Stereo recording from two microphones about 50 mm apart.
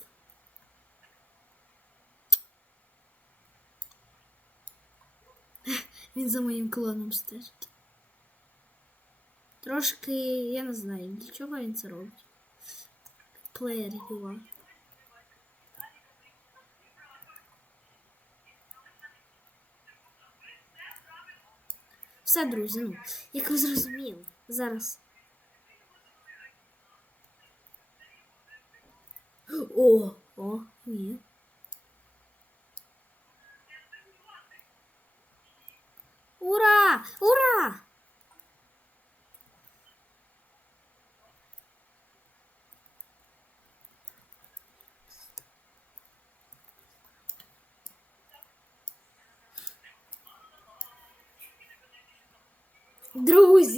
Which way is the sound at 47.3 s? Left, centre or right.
Centre.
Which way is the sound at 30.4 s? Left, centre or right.
Centre.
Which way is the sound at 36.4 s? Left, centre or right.
Centre.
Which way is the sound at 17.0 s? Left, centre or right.
Centre.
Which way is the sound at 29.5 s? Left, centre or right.
Centre.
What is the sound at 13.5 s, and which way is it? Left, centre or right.
Speech, centre.